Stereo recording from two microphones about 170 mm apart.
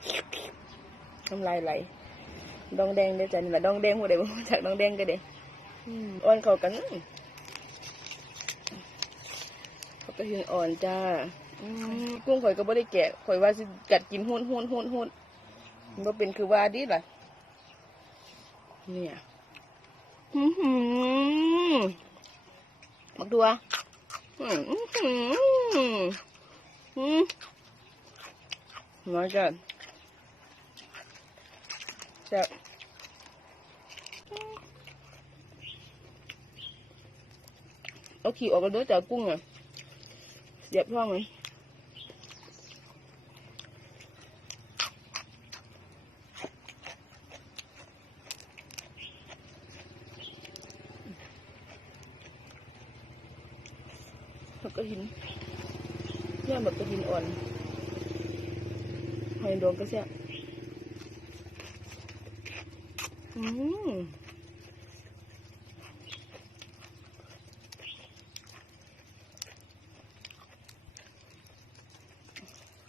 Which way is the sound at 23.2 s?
10° right (ahead or behind).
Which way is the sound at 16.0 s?
10° right (ahead or behind).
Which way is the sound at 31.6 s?
15° left (ahead or behind).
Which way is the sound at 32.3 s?
Centre (ahead or behind).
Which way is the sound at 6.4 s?
10° right (ahead or behind).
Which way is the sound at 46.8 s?
20° right (ahead or behind).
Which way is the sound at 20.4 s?
5° right (ahead or behind).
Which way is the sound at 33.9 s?
Centre (ahead or behind).